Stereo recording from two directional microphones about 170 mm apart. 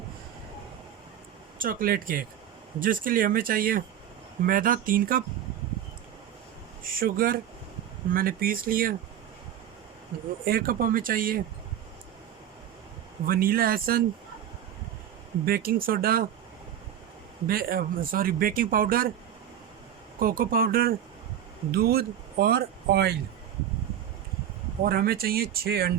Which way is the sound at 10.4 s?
60° right (ahead or behind).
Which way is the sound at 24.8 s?
60° right (ahead or behind).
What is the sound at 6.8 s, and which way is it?
Speech, 55° right (ahead or behind).